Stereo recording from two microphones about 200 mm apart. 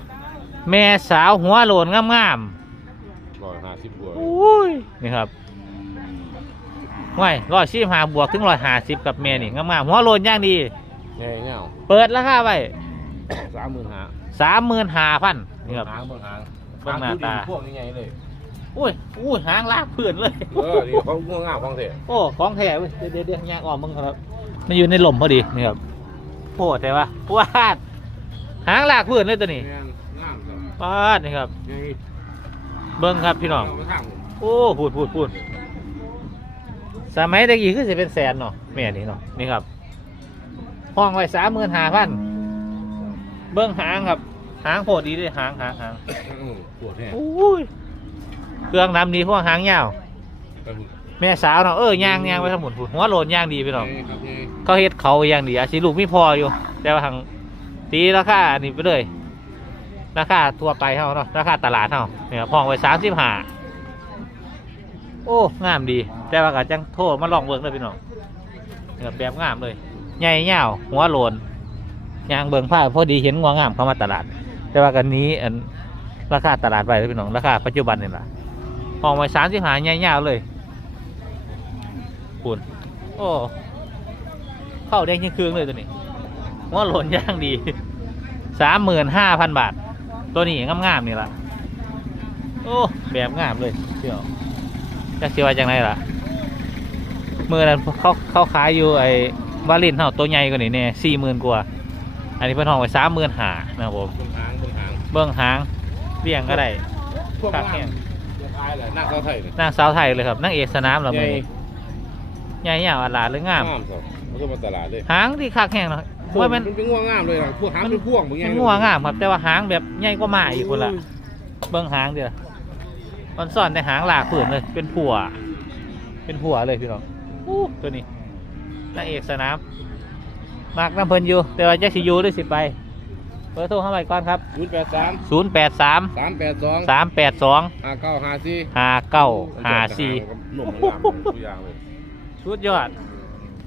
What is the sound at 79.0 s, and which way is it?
Speech, centre (ahead or behind).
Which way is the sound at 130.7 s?
10° left (ahead or behind).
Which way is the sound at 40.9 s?
10° left (ahead or behind).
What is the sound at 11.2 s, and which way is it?
Speech, 20° right (ahead or behind).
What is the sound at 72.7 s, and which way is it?
Speech, 25° right (ahead or behind).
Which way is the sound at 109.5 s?
Centre (ahead or behind).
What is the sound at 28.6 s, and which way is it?
Speech, centre (ahead or behind).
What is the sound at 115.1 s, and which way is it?
Speech, 5° right (ahead or behind).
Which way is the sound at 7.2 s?
5° left (ahead or behind).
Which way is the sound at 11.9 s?
Centre (ahead or behind).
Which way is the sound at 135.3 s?
10° left (ahead or behind).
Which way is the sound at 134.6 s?
40° right (ahead or behind).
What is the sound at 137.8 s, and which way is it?
Speech, 55° right (ahead or behind).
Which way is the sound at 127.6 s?
5° left (ahead or behind).